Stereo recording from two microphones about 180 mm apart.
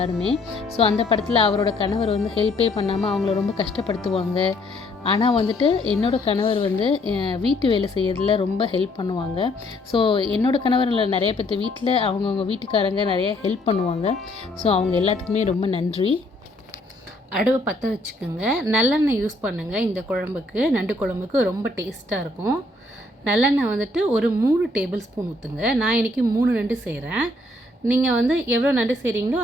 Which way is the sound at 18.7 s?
10° right (ahead or behind).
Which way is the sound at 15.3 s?
40° left (ahead or behind).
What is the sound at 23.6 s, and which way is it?
Speech, 10° right (ahead or behind).